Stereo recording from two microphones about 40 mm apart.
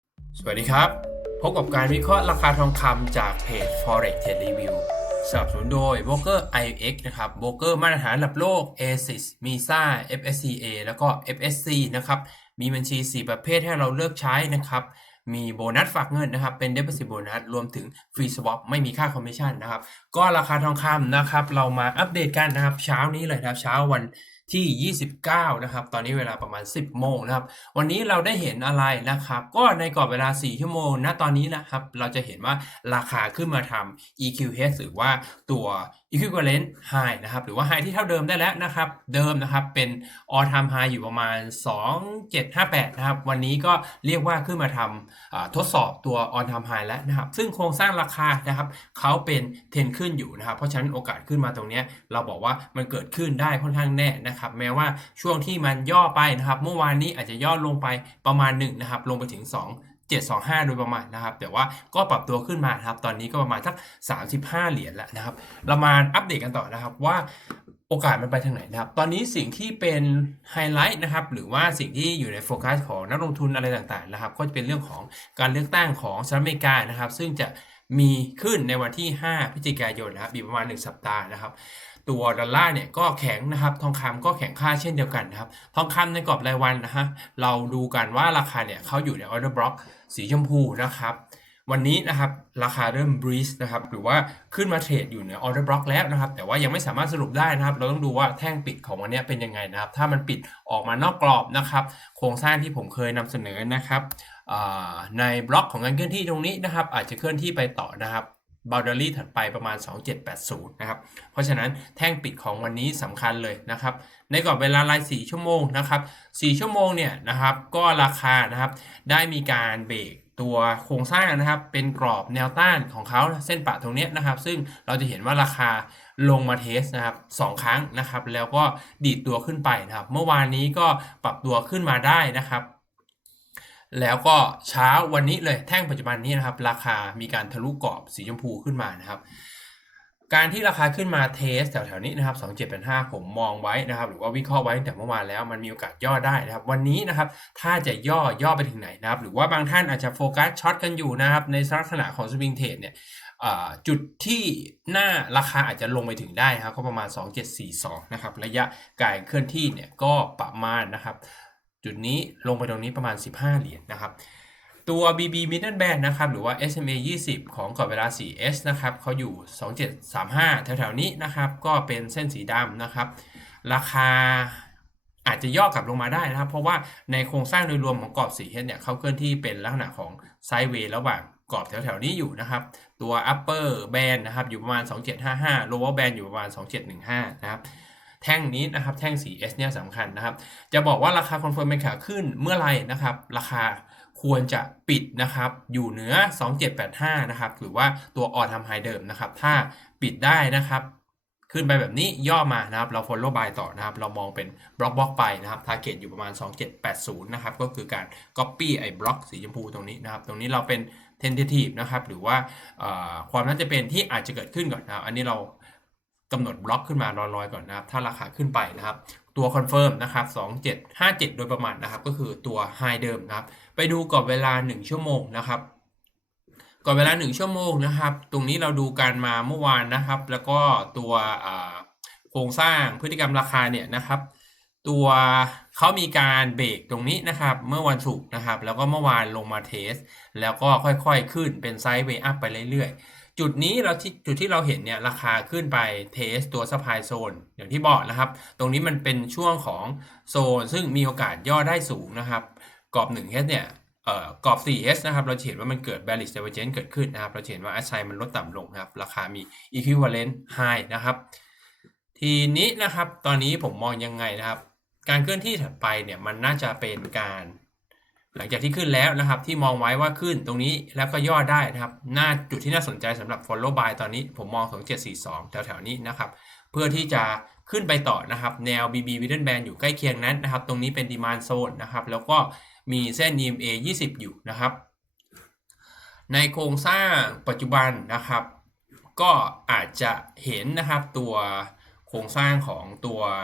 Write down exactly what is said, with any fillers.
สวัสดีครับพบกับการวิเคราะห์ราคาทองคำจากเพจ Forex Trade Review สนับสนุนโดยโบรกเกอร์ ไอ เอ็กซ์ นะครับโบรกเกอร์มาตรฐานระดับโลก เอ ซิส มี เอ เอส เอ เอฟ เอส ซี เอ แล้วก็ เอฟ เอส ซี นะครับมีบัญชีสี่ประเภทให้เราเลือกใช้นะครับมีโบนัสฝากเงินนะครับเป็น Deposit Bonus รวมถึง Free Swap ไม่มีค่า Commission นะครับก็ราคาทองคำนะครับเรามาอัปเดตกันนะครับเช้านี้เลยครับเช้าวันที่ยี่สิบเก้านะครับตอนนี้เวลาประมาณสิบโมงนะครับวันนี้เราได้เห็นอะไรนะครับก็ในกรอบเวลาสี่ชั่วโมงณตอนนี้นะครับเราจะเห็นว่าราคาขึ้นมาทำ อี คิว เอช หรือว่าตัว Equivalent High นะครับหรือว่า High ที่เท่าเดิมได้แล้วนะครับเดิมนะครับเป็น All Time High อยู่ประมาณสองพันเจ็ดร้อยห้าสิบแปดนะครับวันนี้ก็เรียกว่าขึ้นมาทำทดสอบตัว All Time High แล้วนะครับซึ่งโครงสร้างราคานะครับเขาเป็นเทรนขึ้นอยู่นะครับเพราะฉะนั้นโอกาสขึ้นมาตรงนี้เราบอกว่ามันเกิดขึ้นได้ค่อนข้างแน่นะครับแม้ว่าช่วงที่มันย่อไปนะครับเมื่อวานนี้อาจจะย่อลงไปประมาณหนึ่งนะครับลงไปถึงสองพันเจ็ดร้อยยี่สิบห้าโดยประมาณนะครับแต่ว่าก็ปรับตัวขึ้นมาครับตอนนี้ก็ประมาณสักสามสิบห้าเหรียญแล้วนะครับเรามาอัปเดตกันต่อนะครับว่าโอกาสมันไปทางไหนนะครับตอนนี้สิ่งที่เป็นไฮไลท์นะครับหรือว่าสิ่งที่อยู่ในโฟกัสของนักลงทุนอะไรต่างๆนะครับก็จะเป็นเรื่องของการเลือกตั้งของสหรัฐอเมริกานะครับซึ่งจะมีขึ้นในวันที่ห้าพฤศจิกายนนะครับอีกประมาณหนึ่งสัปดาห์นะครับตัวดอลลาร์เนี่ยก็แข็งนะครับทองคำก็แข็งค่าเช่นเดียวกันนะครับทองคำในกรอบรายวันนะฮะเราดูกันว่าราคาเนี่ยเขาอยู่ในออเดอร์บล็อกสีชมพูนะครับวันนี้นะครับราคาเริ่มบรีซนะครับหรือว่าขึ้นมาเทรดอยู่ในออเดอร์บล็อกแล้วนะครับแต่ว่ายังไม่สามารถสรุปได้นะครับเราต้องดูว่าแท่งปิดของวันนี้เป็นยังไงนะครับถ้ามันปิดออกมานอกกรอบนะครับโครงสร้างที่ผมเคยนำเสนอนะครับในบล็อกของการเคลื่อนที่ตรงนี้นะครับอาจจะเคลื่อนที่ไปต่อนะครับboundary ถัดไปประมาณสองพันเจ็ดร้อยแปดสิบนะครับเพราะฉะนั้นแท่งปิดของวันนี้สำคัญเลยนะครับในกรอบเวลารายสี่ชั่วโมงนะครับสี่ชั่วโมงเนี่ยนะครับก็ราคานะครับได้มีการเบรกตัวโครงสร้างนะครับเป็นกรอบแนวต้านของเขาเส้นปะตรงนี้นะครับซึ่งเราจะเห็นว่าราคาลงมาเทสนะครับสองครั้งนะครับแล้วก็ดีดตัวขึ้นไปนะครับเมื่อวานนี้ก็ปรับตัวขึ้นมาได้นะครับแล้วก็เช้าวันนี้เลยแท่งปัจจุบันนี้นะครับราคามีการทะลุกรอบสีชมพูขึ้นมานะครับการที่ราคาขึ้นมาเทสแถวๆนี้นะครับสองพันเจ็ดร้อยแปดสิบห้าผมมองไว้นะครับหรือว่าวิเคราะห์ไว้แต่เมื่อวานแล้วมันมีโอกาสย่อได้นะครับวันนี้นะครับถ้าจะย่อย่อไปถึงไหนนะครับหรือว่าบางท่านอาจจะโฟกัสช็อตกันอยู่นะครับในลักษณะของสวิงเทรดเนี่ยจุดที่หน้าราคาอาจจะลงไปถึงได้ครับก็ประมาณสองพันเจ็ดร้อยสี่สิบสองนะครับระยะการเคลื่อนที่เนี่ยก็ประมาณนะครับจุดนี้ลงไปตรงนี้ประมาณสิบห้าเหรียญนะครับตัว บี บี Middle Band นะครับหรือว่า เอส เอ็ม เอ ยี่สิบของกรอบเวลา โฟร์ เอส นะครับเขาอยู่สองพันเจ็ดร้อยสามสิบห้าแถวๆนี้นะครับก็เป็นเส้นสีดำนะครับราคาอาจจะย่อกลับลงมาได้นะครับเพราะว่าในโครงสร้างโดยรวมของกรอบ โฟร์ เอส เนี่ยเขาเคลื่อนที่เป็นลักษณะของไซด์เวย์ระหว่างกรอบแถวๆนี้อยู่นะครับตัว Upper Band นะครับอยู่ประมาณสองพันเจ็ดร้อยห้าสิบห้า Lower Band อยู่ประมาณสองพันเจ็ดร้อยสิบห้านะครับแท่งนี้นะครับแท่ง โฟร์ เอส เนี่ยสำคัญนะครับจะบอกว่าราคาคอนเฟิร์มเป็นขาขึ้นเมื่อไรนะครับราคาควรจะปิดนะครับอยู่เหนือสองพันเจ็ดร้อยแปดสิบห้านะครับหรือว่าตัวออทำไฮเดิมนะครับถ้าปิดได้นะครับขึ้นไปแบบนี้ย่อมานะครับเรา follow buy ต่อนะครับเรามองเป็นบล็อกบล็อกไปนะครับ target อยู่ประมาณสองพันเจ็ดร้อยแปดสิบนะครับก็คือการ copy ไอ้บล็อกสีชมพูตรงนี้นะครับตรงนี้เราเป็น tentative นะครับหรือว่าความน่าจะเป็นที่อาจจะเกิดขึ้นก่อนนะครับอันนี้เรากำหนดบล็อกขึ้นมาลอยๆก่อนนะครับถ้าราคาขึ้นไปนะครับตัวคอนเฟิร์มนะครับสองพันเจ็ดร้อยห้าสิบเจ็ดโดยประมาณนะครับก็คือตัวไฮเดิมนะครับไปดูกรอบเวลาหนึ่งชั่วโมงนะครับกรอบเวลาหนึ่งชั่วโมงนะครับตรงนี้เราดูการมาเมื่อวานนะครับแล้วก็ตัวโครงสร้างพฤติกรรมราคาเนี่ยนะครับตัวเขามีการเบรกตรงนี้นะครับเมื่อวันศุกร์นะครับแล้วก็เมื่อวานลงมาเทสแล้วก็ค่อยๆขึ้นเป็นไซด์เวย์อัพไปเรื่อยๆจุดนี้เราที่จุดที่เราเห็นเนี่ยราคาขึ้นไปเทสตัวซัพพลายโซนอย่างที่บอกนะครับตรงนี้มันเป็นช่วงของโซนซึ่งมีโอกาสย่อได้สูงนะครับกรอบ หนึ่ง เอส เนี่ยเอ่อกรอบ โฟร์ เอส นะครับเราเห็นว่ามันเกิด bearish divergence เกิดขึ้นนะครับเราเห็นว่า อาร์ เอส ไอ มันลดต่ำลงนะครับราคามี equivalent high นะครับทีนี้นะครับตอนนี้ผมมองยังไงนะครับการเคลื่อนที่ถัดไปเนี่ยมันน่าจะเป็นการหลังจากที่ขึ้นแล้วนะครับที่มองไว้ว่าขึ้นตรงนี้แล้วก็ย่อได้นะครับหน้าจุดที่น่าสนใจสำหรับ follow buy ตอนนี้ผมมองสองพันเจ็ดร้อยสี่สิบสองแถวๆนี้นะครับเพื่อที่จะขึ้นไปต่อนะครับแนว บี บี Middle Band อยู่ใกล้เคียงนั้นนะครับตรงนี้เป็น demand zone นะครับแล้วก็มีเส้น อี เอ็ม เอ ยี่สิบอยู่นะครับในโครงสร้างปัจจุบันนะครับก็อาจจะเห็นนะครับตัวโครงสร้างของตัว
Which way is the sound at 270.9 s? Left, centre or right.
Centre.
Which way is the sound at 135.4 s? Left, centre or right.
Centre.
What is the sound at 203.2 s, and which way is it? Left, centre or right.
Speech, centre.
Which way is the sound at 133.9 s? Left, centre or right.
Centre.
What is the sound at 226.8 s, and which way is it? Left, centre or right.
Speech, centre.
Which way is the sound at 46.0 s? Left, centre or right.
Centre.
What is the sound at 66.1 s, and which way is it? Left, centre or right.
Speech, centre.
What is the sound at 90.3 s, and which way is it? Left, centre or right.
Speech, centre.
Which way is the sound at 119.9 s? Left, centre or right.
Left.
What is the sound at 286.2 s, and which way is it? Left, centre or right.
A man's voice, centre.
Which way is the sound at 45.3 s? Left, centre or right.
Centre.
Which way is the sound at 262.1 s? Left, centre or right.
Centre.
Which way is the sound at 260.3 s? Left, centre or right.
Centre.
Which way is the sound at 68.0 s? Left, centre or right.
Centre.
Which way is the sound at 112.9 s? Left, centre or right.
Centre.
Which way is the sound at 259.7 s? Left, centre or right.
Centre.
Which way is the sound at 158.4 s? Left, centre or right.
Centre.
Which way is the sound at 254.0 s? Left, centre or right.
Centre.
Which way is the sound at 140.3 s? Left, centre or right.
Centre.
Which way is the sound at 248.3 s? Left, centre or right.
Centre.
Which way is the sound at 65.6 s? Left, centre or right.
Left.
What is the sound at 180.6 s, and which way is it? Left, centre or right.
Speech, centre.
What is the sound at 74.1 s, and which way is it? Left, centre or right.
Speech, centre.